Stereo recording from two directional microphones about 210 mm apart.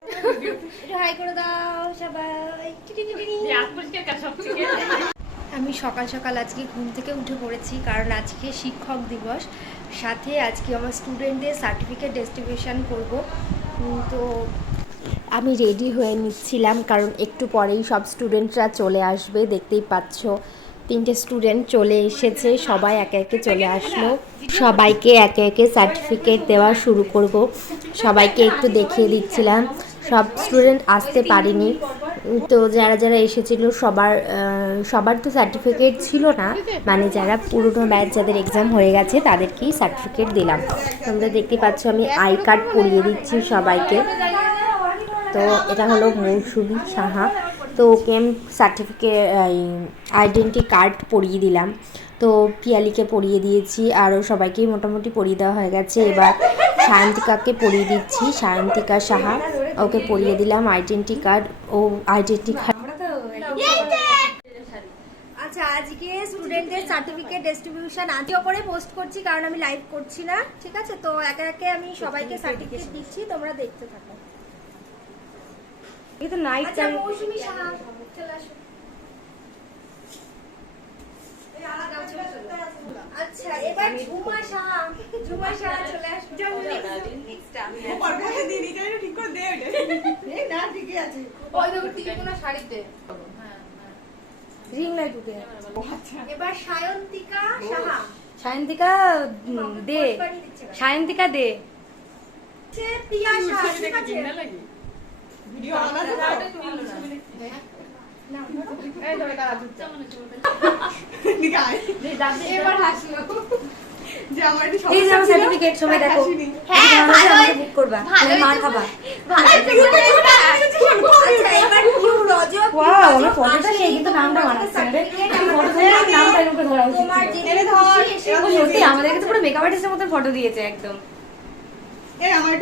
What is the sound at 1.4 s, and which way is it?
Child singing, 15° left (ahead or behind).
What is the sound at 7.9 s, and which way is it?
A woman's voice, centre (ahead or behind).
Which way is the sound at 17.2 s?
15° left (ahead or behind).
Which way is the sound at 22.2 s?
25° left (ahead or behind).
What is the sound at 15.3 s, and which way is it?
A woman's voice, 20° left (ahead or behind).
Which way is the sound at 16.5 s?
35° left (ahead or behind).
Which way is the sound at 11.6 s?
Centre (ahead or behind).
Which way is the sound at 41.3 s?
20° left (ahead or behind).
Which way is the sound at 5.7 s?
Centre (ahead or behind).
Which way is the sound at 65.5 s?
15° right (ahead or behind).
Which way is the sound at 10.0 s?
Centre (ahead or behind).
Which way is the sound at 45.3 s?
20° left (ahead or behind).